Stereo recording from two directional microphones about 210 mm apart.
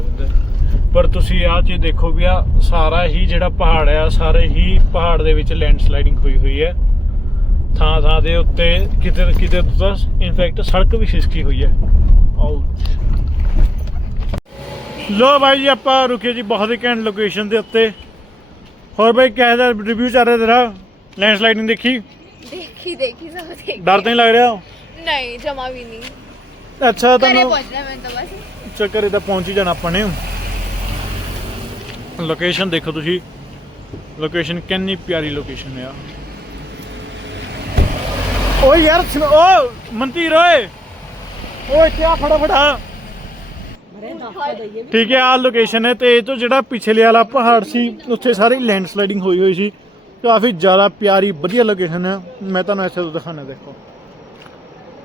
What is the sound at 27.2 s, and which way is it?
Speech, 50° left (ahead or behind).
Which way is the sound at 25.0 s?
Centre (ahead or behind).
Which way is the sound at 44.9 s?
5° right (ahead or behind).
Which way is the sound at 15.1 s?
10° right (ahead or behind).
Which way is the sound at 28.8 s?
10° right (ahead or behind).